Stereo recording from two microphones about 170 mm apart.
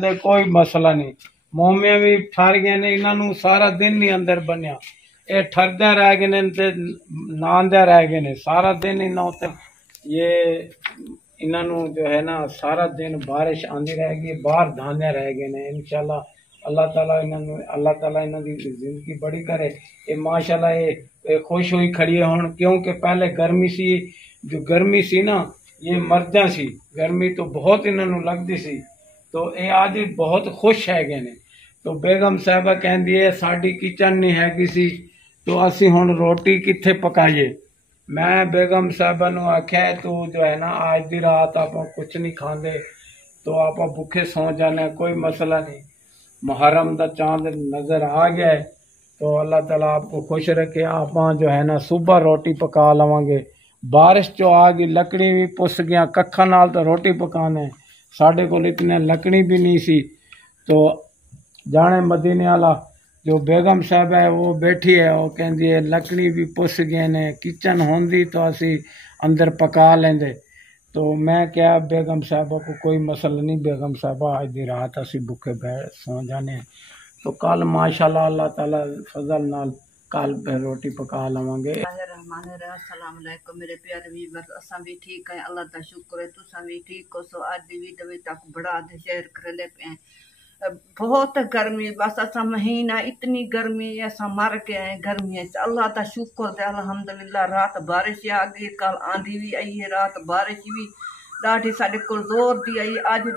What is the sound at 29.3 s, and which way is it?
Speech, 5° left (ahead or behind).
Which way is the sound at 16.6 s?
15° left (ahead or behind).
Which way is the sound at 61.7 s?
15° right (ahead or behind).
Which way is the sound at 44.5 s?
50° right (ahead or behind).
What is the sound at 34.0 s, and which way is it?
Speech, 70° left (ahead or behind).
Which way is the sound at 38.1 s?
60° right (ahead or behind).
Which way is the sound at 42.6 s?
35° right (ahead or behind).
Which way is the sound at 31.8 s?
25° left (ahead or behind).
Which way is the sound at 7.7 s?
Centre (ahead or behind).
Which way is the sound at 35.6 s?
25° left (ahead or behind).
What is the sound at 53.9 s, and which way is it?
Speech, 35° right (ahead or behind).